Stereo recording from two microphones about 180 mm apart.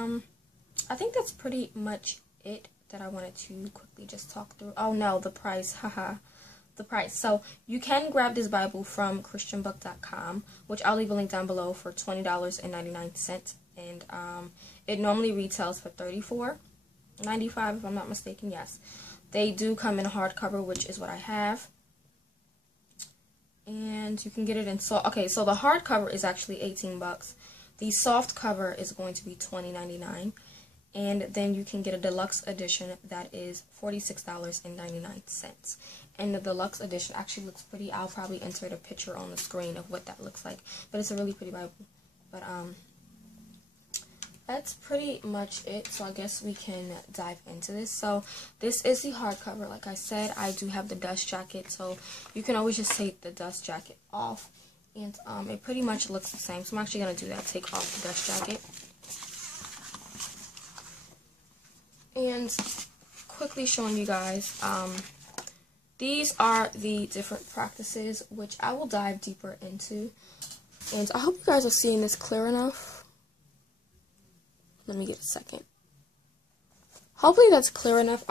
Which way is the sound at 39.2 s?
5° left (ahead or behind).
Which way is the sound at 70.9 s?
20° left (ahead or behind).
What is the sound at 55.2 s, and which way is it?
A woman's voice, 15° left (ahead or behind).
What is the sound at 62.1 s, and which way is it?
Speech, 15° left (ahead or behind).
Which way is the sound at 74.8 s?
25° left (ahead or behind).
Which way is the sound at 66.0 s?
5° left (ahead or behind).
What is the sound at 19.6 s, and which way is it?
Speech, 10° left (ahead or behind).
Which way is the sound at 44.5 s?
15° left (ahead or behind).